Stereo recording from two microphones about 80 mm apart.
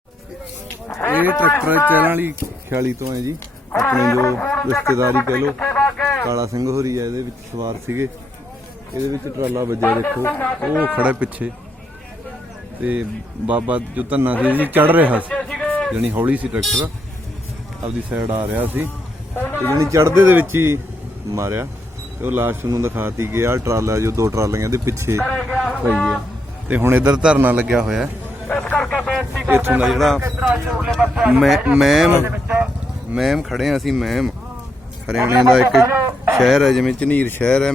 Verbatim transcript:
ਇਹ ਟਰੈਕਟਰ ਚਹਿਲਾਂ ਵਾਲੀ ਖਿਆਲੀ ਤੋਂ ਹੈ ਜੀ। ਆਪਣੇ ਜੋ ਰਿਸ਼ਤੇਦਾਰੀ ਕਹਿ ਲਓ, ਕਾਲਾ ਸਿੰਘ ਹੋਰੀ ਆ ਇਹਦੇ ਵਿੱਚ ਸਵਾਰ ਸੀਗੇ। ਇਹਦੇ ਵਿੱਚ ਟਰਾਲਾ ਵੱਜਿਆ, ਦੇਖੋ ਉਹ ਖੜਾ ਪਿੱਛੇ, ਤੇ ਬਾਬਾ ਜੋ ਧੰਨਾ ਸੀ ਜੀ ਚੜ੍ਹ ਰਿਹਾ ਸੀ, ਜਾਣੀ ਹੌਲੀ ਸੀ ਟਰੈਕਟਰ, ਆਪਦੀ ਸਾਈਡ ਆ ਰਿਹਾ ਸੀ, ਤੇ ਜਾਣੀ ਚੜ੍ਹਦੇ ਦੇ ਵਿੱਚ ਹੀ ਮਾਰਿਆ। ਤੇ ਉਹ ਲਾਸ਼ ਨੂੰ ਦਿਖਾਤੀ ਗਿਆ ਟਰਾਲਾ ਜੋ ਦੋ ਟਰਾਲੀਆਂ ਦੇ ਪਿੱਛੇ ਪਈ ਆ। ਤੇ ਹੁਣ ਇੱਧਰ ਧਰਨਾ ਲੱਗਿਆ ਹੋਇਆ ਇੱਥੋਂ ਦਾ ਜਿਹੜਾ ਮੈਂ ਮੈਮ ਮੈਮ ਖੜੇ ਹਾਂ ਅਸੀਂ। ਮੈਮ ਹਰਿਆਣੇ ਦਾ ਇੱਕ ਸ਼ਹਿਰ ਹੈ, ਜਿਵੇਂ ਝਨੀਰ ਸ਼ਹਿਰ ਹੈ।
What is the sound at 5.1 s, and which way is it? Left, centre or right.
Speech, left.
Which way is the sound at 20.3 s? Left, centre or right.
Right.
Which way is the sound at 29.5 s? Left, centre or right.
Right.